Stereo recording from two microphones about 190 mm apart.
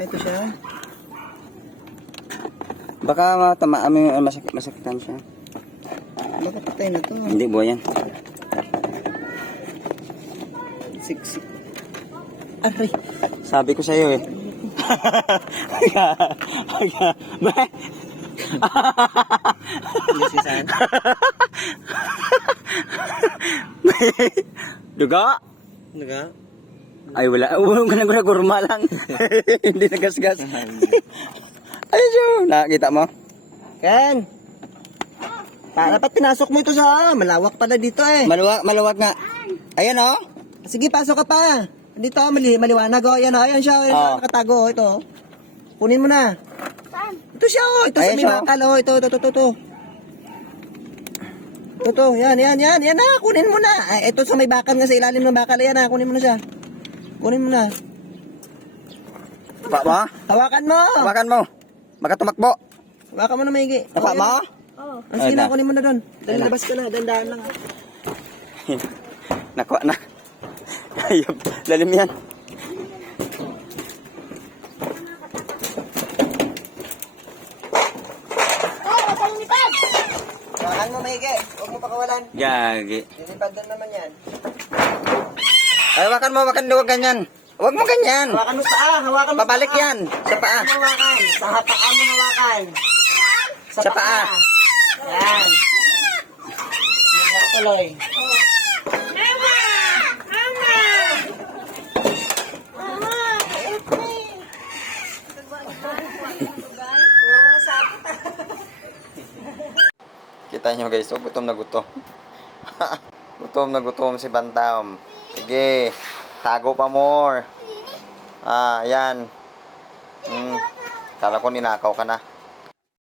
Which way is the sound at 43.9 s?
40° left (ahead or behind).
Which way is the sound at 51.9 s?
60° left (ahead or behind).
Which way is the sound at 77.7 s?
15° left (ahead or behind).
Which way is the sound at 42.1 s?
60° left (ahead or behind).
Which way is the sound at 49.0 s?
65° left (ahead or behind).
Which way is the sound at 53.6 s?
40° left (ahead or behind).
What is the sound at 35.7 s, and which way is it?
Speech, 55° left (ahead or behind).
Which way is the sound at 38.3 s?
40° left (ahead or behind).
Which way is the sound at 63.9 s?
35° left (ahead or behind).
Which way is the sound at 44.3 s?
60° left (ahead or behind).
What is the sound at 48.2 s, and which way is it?
Speech, 35° left (ahead or behind).